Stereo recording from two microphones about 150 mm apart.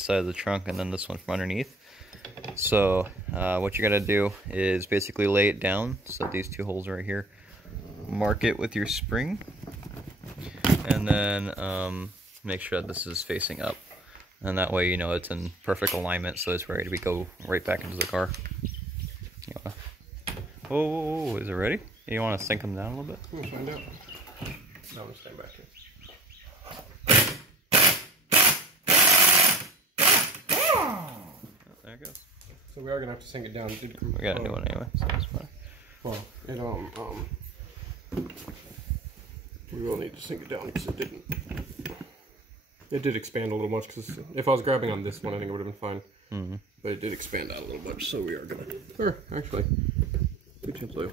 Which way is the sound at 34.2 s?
5° right (ahead or behind).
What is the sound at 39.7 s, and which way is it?
Speech, 25° right (ahead or behind).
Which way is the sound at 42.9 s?
50° right (ahead or behind).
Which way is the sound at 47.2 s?
75° right (ahead or behind).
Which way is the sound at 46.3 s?
20° right (ahead or behind).